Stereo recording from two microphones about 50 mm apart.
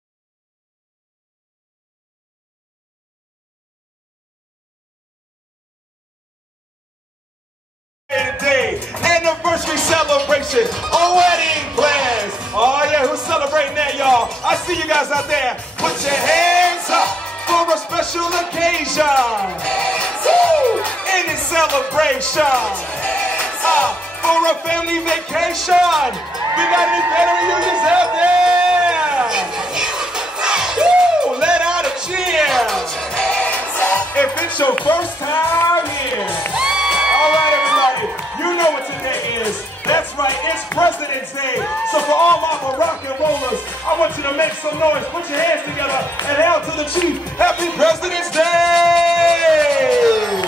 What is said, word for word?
Day, anniversary celebration, or wedding plans. Oh yeah, who's celebrating that, y'all? I see you guys out there. Put your hands up for a special occasion. Woo! Any celebration. Uh, for a family vacation. We got any family reunions out there? Woo! Let out a cheer. If it's your first time here. All right, everybody, you know what today is. That's right, it's President's Day. So for all my rock and rollers, I want you to make some noise. Put your hands together and hail to the chief. Happy President's Day!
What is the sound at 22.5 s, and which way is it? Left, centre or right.
Music, left.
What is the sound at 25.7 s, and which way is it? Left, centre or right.
Speech, centre.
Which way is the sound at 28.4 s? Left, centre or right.
Centre.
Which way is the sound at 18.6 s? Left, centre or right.
Centre.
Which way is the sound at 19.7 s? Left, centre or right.
Left.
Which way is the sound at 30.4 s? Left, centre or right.
Centre.